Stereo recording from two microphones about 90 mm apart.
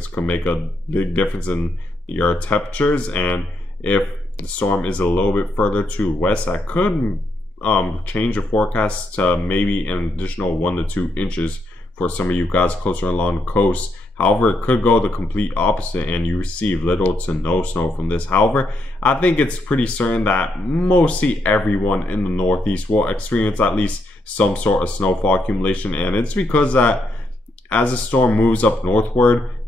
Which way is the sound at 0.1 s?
20° left (ahead or behind).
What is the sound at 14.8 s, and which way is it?
Speech, 15° left (ahead or behind).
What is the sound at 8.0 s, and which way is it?
Speech, 15° left (ahead or behind).